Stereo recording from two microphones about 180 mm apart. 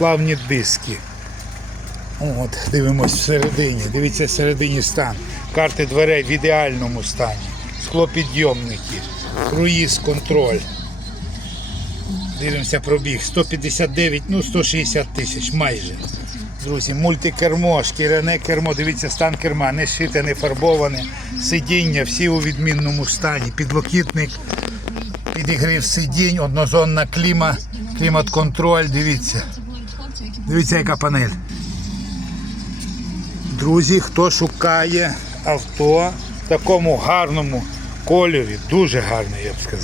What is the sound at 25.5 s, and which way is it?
A man's voice, 20° right (ahead or behind).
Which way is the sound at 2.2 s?
20° right (ahead or behind).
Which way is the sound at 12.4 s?
35° right (ahead or behind).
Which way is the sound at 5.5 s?
5° right (ahead or behind).